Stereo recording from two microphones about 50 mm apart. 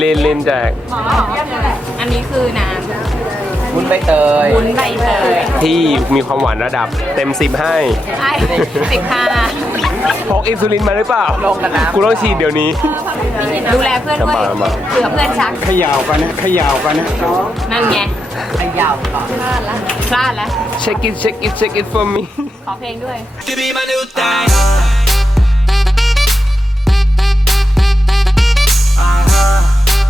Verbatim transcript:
เลนเลนจากอันนี้คือน้ำวุ้นใบเตยวุ้นใบเตยที่มีความหวานระดับเต็มสิบให้ใช่สิบห้าพกอินซูลินมาหรือเปล่าลงกันนะกูต้องฉีดเดี๋ยวนี้ดูแลเพื่อนด้วยเผื่อเพื่อนชักขยาวกันนะขยาวกันนะนั่นไงขยาวก่อนพลาดแล้วพลาดแล้ว check it check it check it for me ขอเพลงด้วย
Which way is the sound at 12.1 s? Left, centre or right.
Left.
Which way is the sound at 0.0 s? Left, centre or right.
Centre.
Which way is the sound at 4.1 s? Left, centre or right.
Right.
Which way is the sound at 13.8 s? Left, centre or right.
Centre.